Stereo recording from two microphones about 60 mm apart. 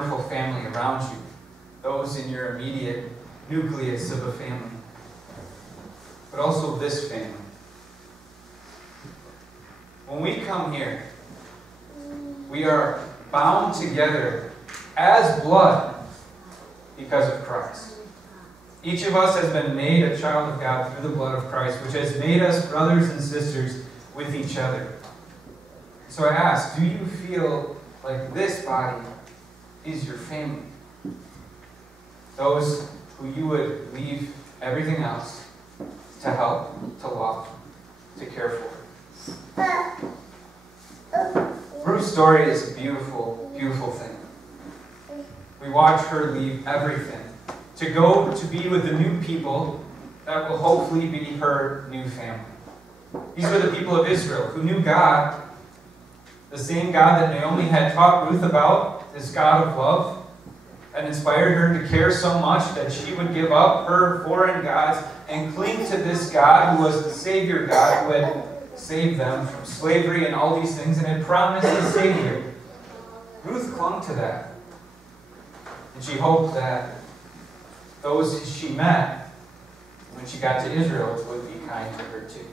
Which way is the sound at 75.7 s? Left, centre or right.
Centre.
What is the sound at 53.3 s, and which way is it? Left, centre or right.
A man's voice, centre.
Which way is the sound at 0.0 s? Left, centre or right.
Centre.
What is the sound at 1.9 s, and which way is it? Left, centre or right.
A man's voice, centre.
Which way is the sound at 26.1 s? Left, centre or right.
Centre.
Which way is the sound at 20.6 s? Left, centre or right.
Centre.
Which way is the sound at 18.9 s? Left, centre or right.
Centre.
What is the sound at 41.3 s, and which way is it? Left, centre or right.
Speech, centre.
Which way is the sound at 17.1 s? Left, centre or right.
Centre.